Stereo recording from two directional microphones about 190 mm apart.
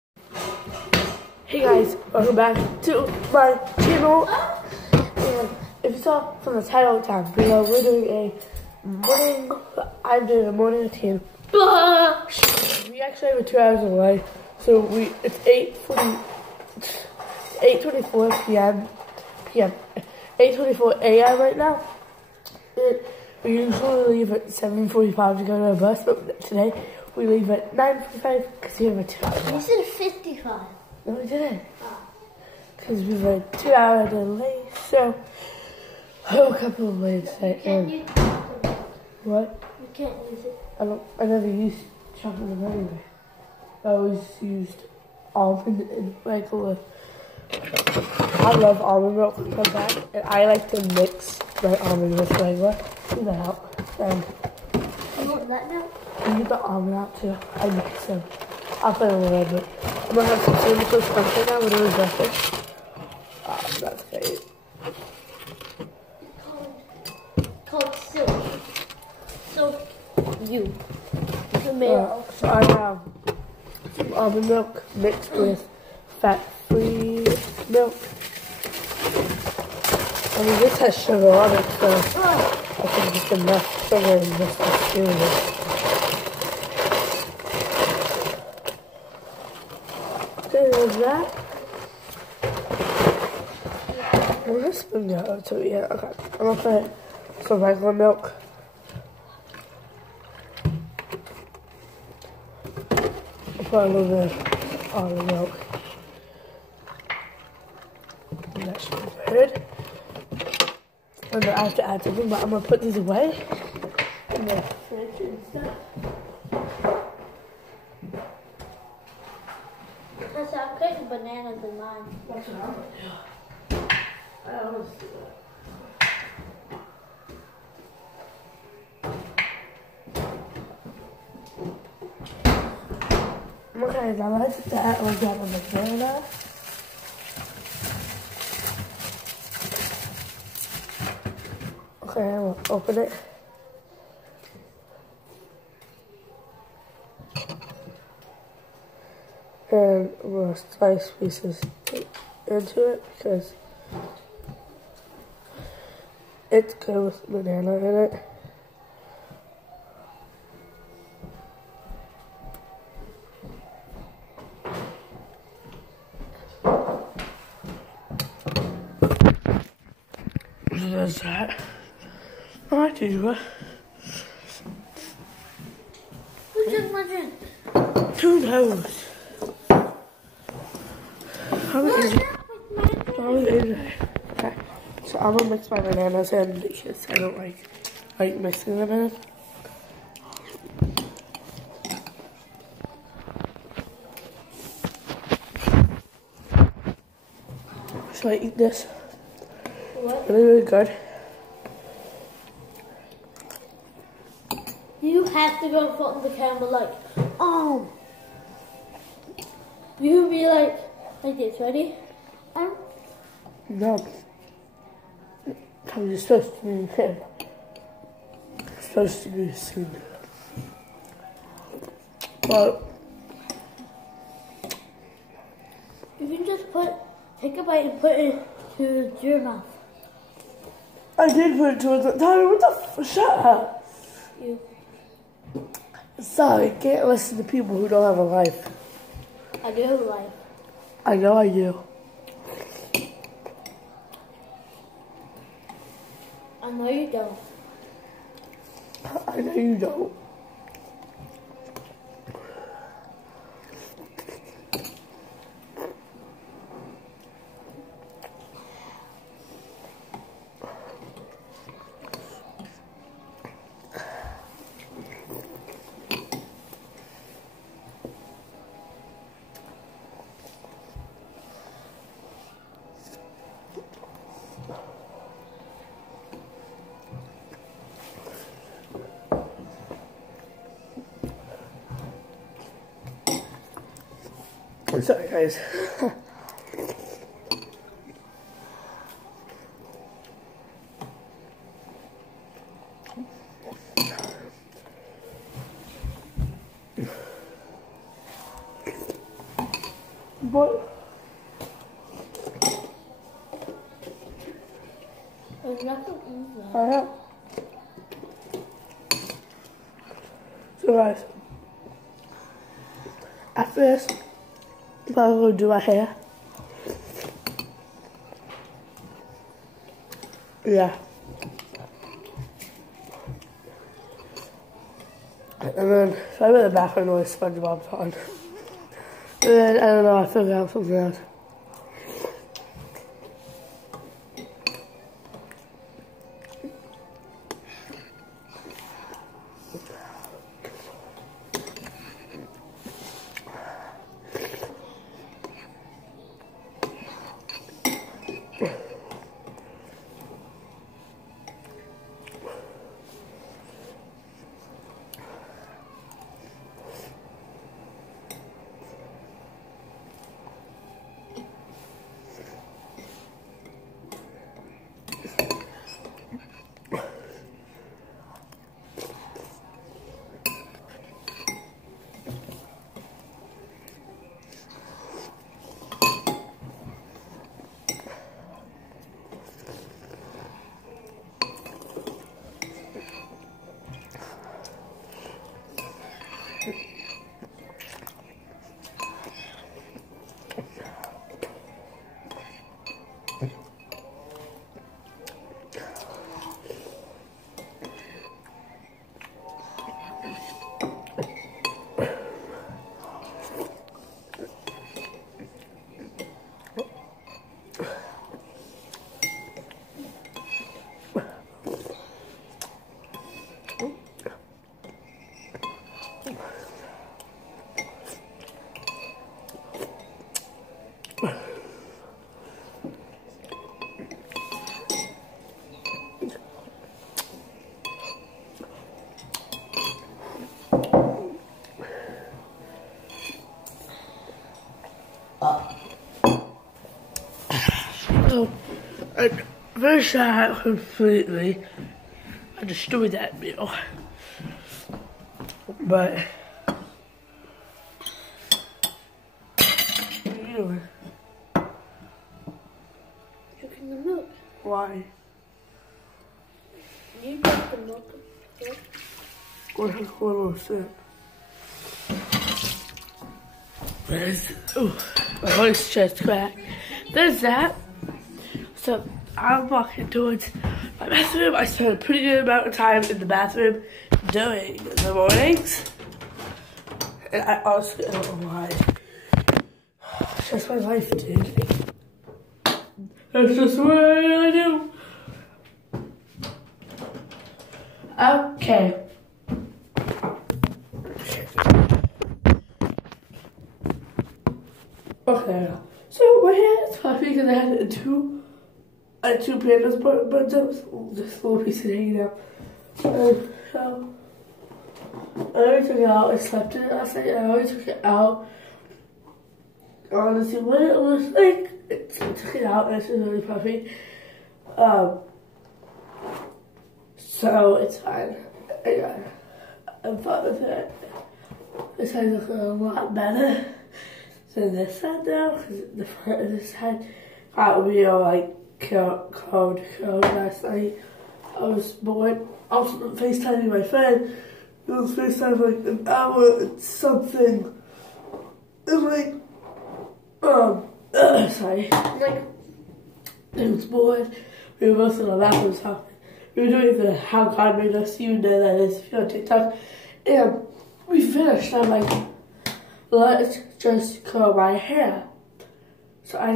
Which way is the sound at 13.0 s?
10° left (ahead or behind).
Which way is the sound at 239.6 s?
35° left (ahead or behind).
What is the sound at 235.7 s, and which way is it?
A woman's voice, centre (ahead or behind).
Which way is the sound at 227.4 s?
35° left (ahead or behind).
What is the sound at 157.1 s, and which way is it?
Speech, 5° right (ahead or behind).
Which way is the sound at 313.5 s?
Centre (ahead or behind).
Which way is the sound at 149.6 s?
5° right (ahead or behind).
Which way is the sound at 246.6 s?
35° left (ahead or behind).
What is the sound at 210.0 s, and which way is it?
A woman's voice, 30° left (ahead or behind).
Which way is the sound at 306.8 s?
Centre (ahead or behind).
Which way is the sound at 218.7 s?
Centre (ahead or behind).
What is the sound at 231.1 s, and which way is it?
A man's voice, centre (ahead or behind).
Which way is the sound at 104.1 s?
5° left (ahead or behind).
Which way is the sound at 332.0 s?
10° left (ahead or behind).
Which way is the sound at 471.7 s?
30° right (ahead or behind).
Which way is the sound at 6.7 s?
10° right (ahead or behind).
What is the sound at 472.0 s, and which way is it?
Speech, 10° right (ahead or behind).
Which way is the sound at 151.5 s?
Centre (ahead or behind).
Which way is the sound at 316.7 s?
5° left (ahead or behind).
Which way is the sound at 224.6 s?
40° left (ahead or behind).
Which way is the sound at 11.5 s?
5° right (ahead or behind).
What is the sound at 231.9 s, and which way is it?
A woman's voice, centre (ahead or behind).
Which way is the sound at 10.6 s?
10° left (ahead or behind).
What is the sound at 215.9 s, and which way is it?
A man's voice, 5° left (ahead or behind).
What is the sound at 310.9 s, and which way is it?
Speech, 5° right (ahead or behind).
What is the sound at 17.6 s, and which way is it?
A woman's voice, 10° left (ahead or behind).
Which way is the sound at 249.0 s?
5° left (ahead or behind).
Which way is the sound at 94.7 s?
Centre (ahead or behind).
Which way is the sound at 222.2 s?
Centre (ahead or behind).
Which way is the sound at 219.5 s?
Centre (ahead or behind).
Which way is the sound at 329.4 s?
5° left (ahead or behind).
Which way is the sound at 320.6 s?
5° left (ahead or behind).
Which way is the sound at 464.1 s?
10° right (ahead or behind).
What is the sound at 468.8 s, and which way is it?
Speech, centre (ahead or behind).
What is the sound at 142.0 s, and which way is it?
Speech, 15° left (ahead or behind).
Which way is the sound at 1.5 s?
Centre (ahead or behind).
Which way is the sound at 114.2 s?
40° right (ahead or behind).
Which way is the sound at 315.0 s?
Centre (ahead or behind).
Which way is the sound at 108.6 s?
5° left (ahead or behind).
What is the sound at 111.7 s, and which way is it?
Speech, centre (ahead or behind).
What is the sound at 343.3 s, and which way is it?
Sniff, 5° left (ahead or behind).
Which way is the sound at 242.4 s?
10° left (ahead or behind).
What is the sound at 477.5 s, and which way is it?
Speech, 10° left (ahead or behind).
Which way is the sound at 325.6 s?
Centre (ahead or behind).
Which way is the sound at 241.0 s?
5° left (ahead or behind).